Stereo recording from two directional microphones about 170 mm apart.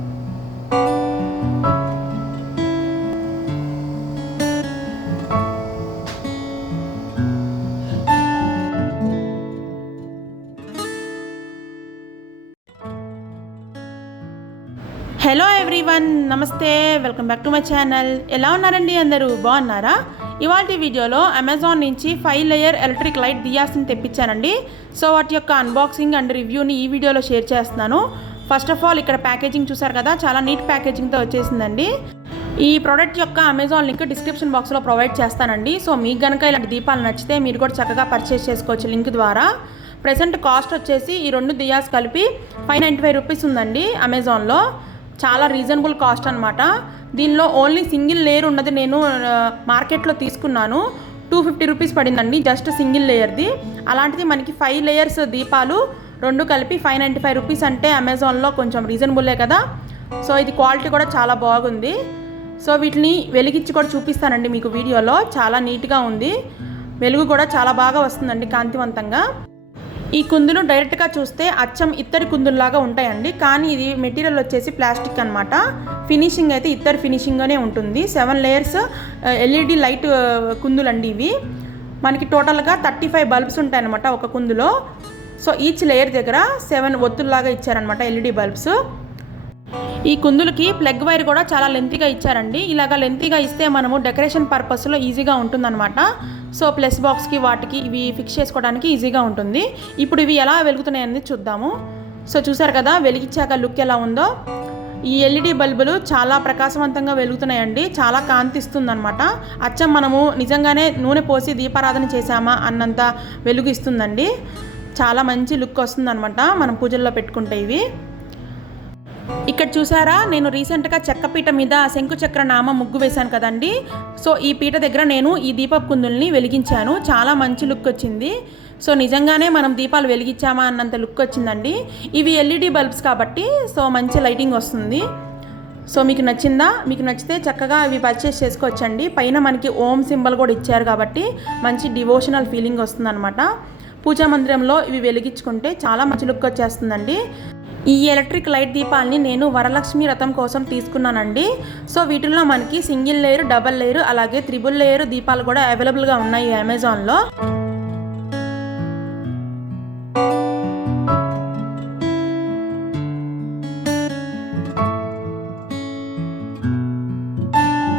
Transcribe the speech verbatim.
Hello everyone, నమస్తే, welcome back to my channel. ఎలా ఉన్నారండి అందరూ? బాగున్నారా? ఇవాళ వీడియోలో అమెజాన్ నుంచి five layer electric light దియాస్ని తెప్పించానండి. So వాటి యొక్క అన్బాక్సింగ్ అండ్ రివ్యూని ఈ వీడియోలో షేర్ చేస్తున్నాను. ఫస్ట్ ఆఫ్ ఆల్ ఇక్కడ ప్యాకేజింగ్ చూసారు కదా, చాలా నీట్ ప్యాకేజింగ్తో వచ్చేసిందండి. ఈ ప్రోడక్ట్ యొక్క అమెజాన్ లింక్ డిస్క్రిప్షన్ బాక్స్లో ప్రొవైడ్ చేస్తానండి. సో మీకు కనుక ఇలాంటి దీపాలు నచ్చితే మీరు కూడా చక్కగా పర్చేస్ చేసుకోవచ్చు లింక్ ద్వారా. ప్రెసెంట్ కాస్ట్ వచ్చేసి ఈ రెండు దియాస్ కలిపి ఫైవ్ నైంటీ ఫైవ్ రూపీస్ ఉందండి అమెజాన్లో. చాలా రీజనబుల్ కాస్ట్ అనమాట. దీనిలో ఓన్లీ సింగిల్ లేయర్ ఉన్నది నేను మార్కెట్లో తీసుకున్నాను. టూ ఫిఫ్టీ రూపీస్ పడిందండి జస్ట్ సింగిల్ లేయర్ది. అలాంటిది మనకి ఫైవ్ లేయర్స్ దీపాలు రెండు కలిపి ఫైవ్ నైంటీ ఫైవ్ రూపీస్ అంటే అమెజాన్లో కొంచెం రీజనబుల్లే కదా. సో ఇది క్వాలిటీ కూడా చాలా బాగుంది. సో వీటిని వెలిగించి కూడా చూపిస్తానండి మీకు వీడియోలో. చాలా నీట్గా ఉంది, వెలుగు కూడా చాలా బాగా వస్తుందండి, కాంతివంతంగా. ఈ కుందులు డైరెక్ట్గా చూస్తే అచ్చం ఇత్తడి కుందుల్లాగా ఉంటాయండి, కానీ ఇది మెటీరియల్ వచ్చేసి ప్లాస్టిక్ అనమాట. ఫినిషింగ్ అయితే ఇత్తడి ఫినిషింగ్గానే ఉంటుంది. సెవెన్ లేయర్స్ ఎల్ఈడి లైట్ కుందులండి ఇవి. మనకి టోటల్గా థర్టీ ఫైవ్ బల్బ్స్ ఉంటాయి అనమాట ఒక కుందులో. సో ఈచ్ లేయర్ దగ్గర సెవెన్ ఒత్తుల్లాగా ఇచ్చారనమాట ఎల్ఈడి బల్బ్స్. ఈ కుందులకి ప్లగ్ వైర్ కూడా చాలా లెంతీగా ఇచ్చారండి. ఇలాగ లెంతీగా ఇస్తే మనము డెకరేషన్ పర్పస్లో ఈజీగా ఉంటుందన్నమాట. సో ప్లస్ బాక్స్కి వాటికి ఇవి ఫిక్స్ చేసుకోవడానికి ఈజీగా ఉంటుంది. ఇప్పుడు ఇవి ఎలా వెలుగుతున్నాయని చూద్దాము. సో చూసారు కదా వెలిగించాక లుక్ ఎలా ఉందో. ఈ ఎల్ఈడి బల్బులు చాలా ప్రకాశవంతంగా వెలుగుతున్నాయండి, చాలా కాంతిస్తుందన్నమాట. అచ్చం మనము నిజంగానే నూనె పోసి దీపారాధన చేసామా అన్నంత వెలుగు ఇస్తుందండి. చాలా మంచి లుక్ వస్తుందన్నమాట మనం పూజల్లో పెట్టుకుంటే ఇవి. ఇక్కడ చూసారా, నేను రీసెంట్గా చెక్క పీట మీద శంకు చక్ర నామ ముగ్గు వేశాను కదండి. సో ఈ పీట దగ్గర నేను ఈ దీపపు కుందుల్ని వెలిగించాను. చాలా మంచి లుక్ వచ్చింది. సో నిజంగానే మనం దీపాలు వెలిగించామా అన్నంత లుక్ వచ్చిందండి. ఇవి ఎల్ఈడి బల్బ్స్ కాబట్టి సో మంచి లైటింగ్ వస్తుంది. సో మీకు నచ్చిందా? మీకు నచ్చితే చక్కగా ఇవి పర్చేస్ చేసుకోవచ్చండి. పైన మనకి ఓం సింబల్ కూడా ఇచ్చారు కాబట్టి మంచి డివోషనల్ ఫీలింగ్ వస్తుందన్నమాట. పూజా మందిరంలో ఇవి వెలిగించుకుంటే చాలా మంచి లుక్ వచ్చేస్తుందండి. ఈ ఎలక్ట్రిక్ లైట్ దీపాలని నేను వరలక్ష్మి వ్రతం కోసం తీసుకున్నానండి. సో వీటిల్లో మనకి సింగిల్ లేయర్, డబల్ లేయర్, అలాగే త్రిబుల్ లేయర్ దీపాలు కూడా అవైలబుల్గా ఉన్నాయి అమెజాన్లో.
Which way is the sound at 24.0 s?
30° right (ahead or behind).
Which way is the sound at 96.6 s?
25° right (ahead or behind).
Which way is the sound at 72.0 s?
20° right (ahead or behind).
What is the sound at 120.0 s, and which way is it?
A woman's voice, 35° right (ahead or behind).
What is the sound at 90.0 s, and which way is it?
A woman's voice, 30° right (ahead or behind).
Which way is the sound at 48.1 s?
25° right (ahead or behind).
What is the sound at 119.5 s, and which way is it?
Speech, 35° right (ahead or behind).